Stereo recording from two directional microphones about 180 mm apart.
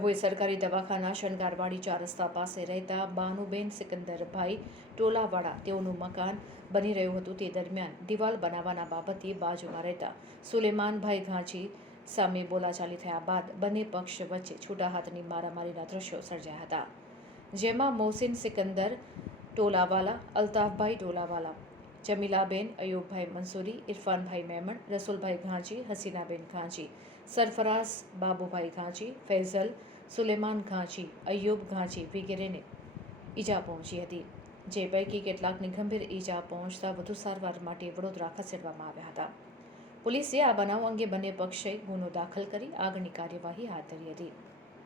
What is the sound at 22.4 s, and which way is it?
A woman's voice, 30° right (ahead or behind).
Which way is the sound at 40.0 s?
30° right (ahead or behind).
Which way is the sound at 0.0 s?
30° right (ahead or behind).